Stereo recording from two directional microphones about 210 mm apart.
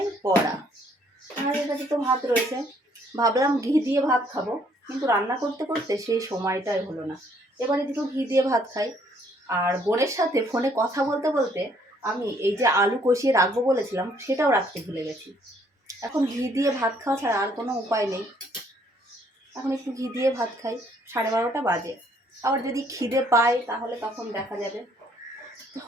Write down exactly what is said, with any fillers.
পড়া। আমাদের কাছে তো ভাত রয়েছে, ভাবলাম ঘি দিয়ে ভাত খাবো, কিন্তু রান্না করতে করতে সেই সময়টাই হলো না। এবার এদিকেও ঘি দিয়ে ভাত খাই। আর বোনের সাথে ফোনে কথা বলতে বলতে আমি এই যে আলু কষিয়ে রাখবো বলেছিলাম সেটাও রাখতে ভুলে গেছি। এখন ঘি দিয়ে ভাত খাওয়া ছাড়া আর কোনো উপায় নেই। এখন একটু ঘি দিয়ে ভাত খাই। সাড়ে বারোটা বাজে। আবার যদি খিদে পাই তাহলে তখন দেখা যাবে।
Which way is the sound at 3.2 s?
15° right (ahead or behind).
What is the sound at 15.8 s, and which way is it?
A woman's voice, 15° right (ahead or behind).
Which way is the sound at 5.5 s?
15° right (ahead or behind).